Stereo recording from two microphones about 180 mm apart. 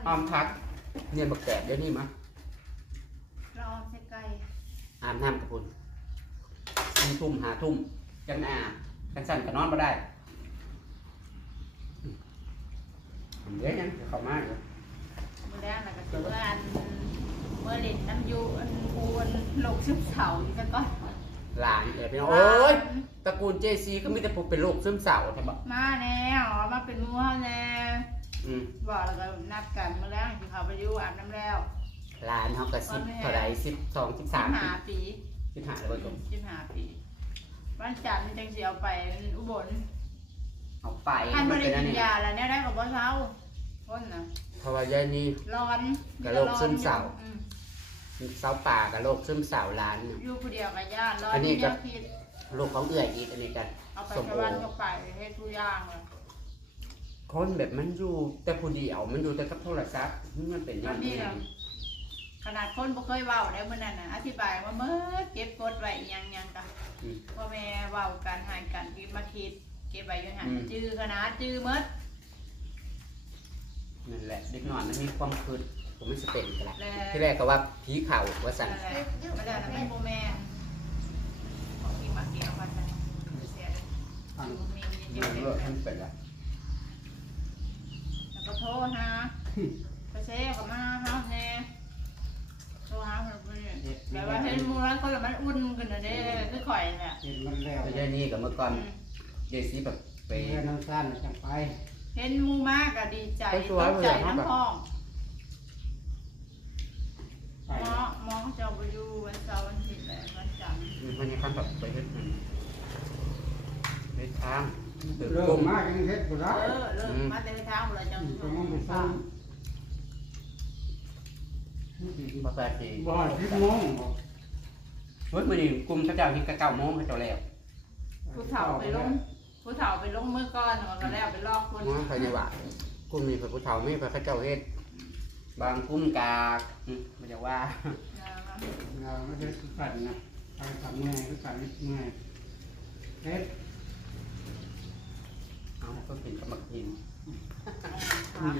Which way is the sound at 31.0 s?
10° left (ahead or behind).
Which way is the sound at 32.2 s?
20° right (ahead or behind).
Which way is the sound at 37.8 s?
10° left (ahead or behind).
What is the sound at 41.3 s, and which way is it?
A woman's voice, 10° left (ahead or behind).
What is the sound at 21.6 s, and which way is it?
Speech, 20° right (ahead or behind).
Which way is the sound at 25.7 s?
10° left (ahead or behind).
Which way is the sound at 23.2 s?
20° right (ahead or behind).